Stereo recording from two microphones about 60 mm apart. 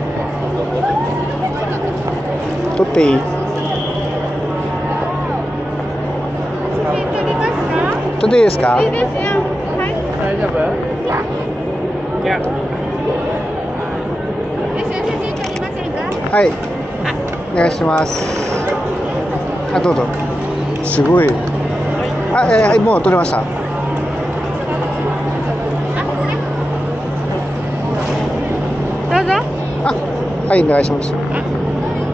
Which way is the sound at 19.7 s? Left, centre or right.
Centre.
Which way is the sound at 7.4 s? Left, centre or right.
Centre.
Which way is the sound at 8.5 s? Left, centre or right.
Left.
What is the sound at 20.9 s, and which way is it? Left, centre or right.
Speech, left.